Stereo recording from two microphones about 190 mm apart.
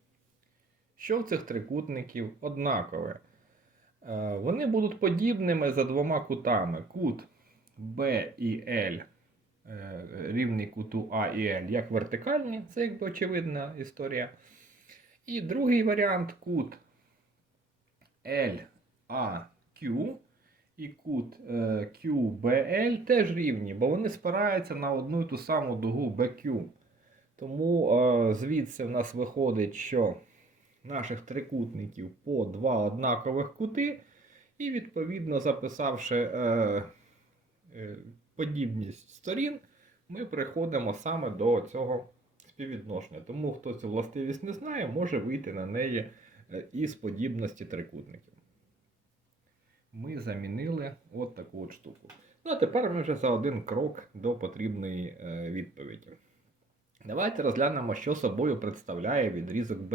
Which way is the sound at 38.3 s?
40° right (ahead or behind).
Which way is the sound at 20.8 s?
50° right (ahead or behind).